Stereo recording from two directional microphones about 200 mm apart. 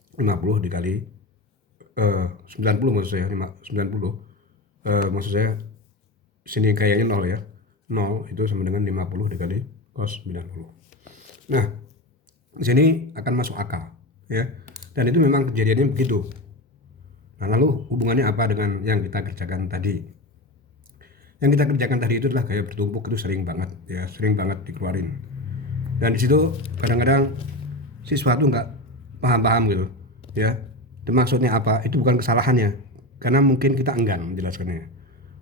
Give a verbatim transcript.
lima puluh dikali eh, sembilan puluh maksud saya, sembilan puluh eh, maksud saya sini kayaknya nol ya, nol itu sama dengan lima puluh dikali cos sembilan puluh. Nah di sini akan masuk akal ya, dan itu memang kejadiannya begitu. Nah lalu hubungannya apa dengan yang kita kerjakan tadi? Yang kita kerjakan tadi itu adalah gaya bertumpuk, itu sering banget ya, sering banget dikeluarin. Dan di situ kadang-kadang siswa tuh nggak paham-paham gitu ya. Itu maksudnya apa? Itu bukan kesalahannya, karena mungkin kita enggan menjelaskannya.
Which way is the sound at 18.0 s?
50° right (ahead or behind).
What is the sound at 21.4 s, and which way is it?
Speech, 45° right (ahead or behind).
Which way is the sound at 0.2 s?
45° right (ahead or behind).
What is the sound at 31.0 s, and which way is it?
Speech, 50° right (ahead or behind).